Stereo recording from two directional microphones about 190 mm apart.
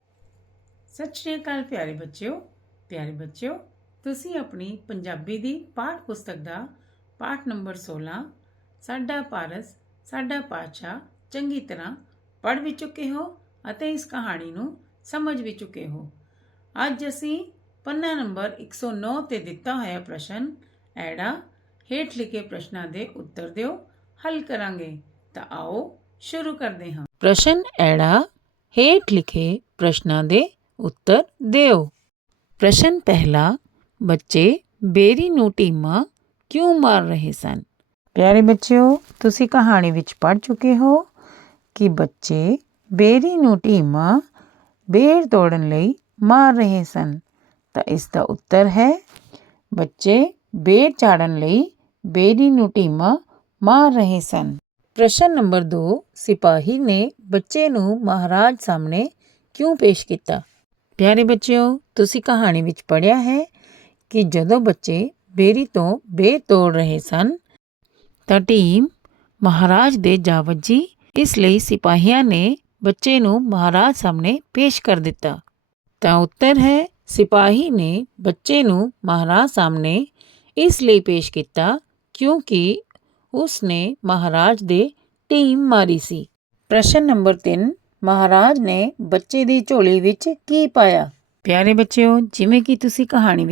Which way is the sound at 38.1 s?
30° right (ahead or behind).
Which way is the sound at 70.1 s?
40° right (ahead or behind).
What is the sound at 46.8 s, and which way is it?
A woman's voice, 15° right (ahead or behind).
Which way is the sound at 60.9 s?
40° right (ahead or behind).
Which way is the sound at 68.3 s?
40° right (ahead or behind).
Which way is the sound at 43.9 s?
15° right (ahead or behind).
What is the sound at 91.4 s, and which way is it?
Speech, 40° right (ahead or behind).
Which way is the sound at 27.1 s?
30° right (ahead or behind).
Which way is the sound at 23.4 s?
Centre (ahead or behind).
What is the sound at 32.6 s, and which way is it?
A woman's voice, 45° right (ahead or behind).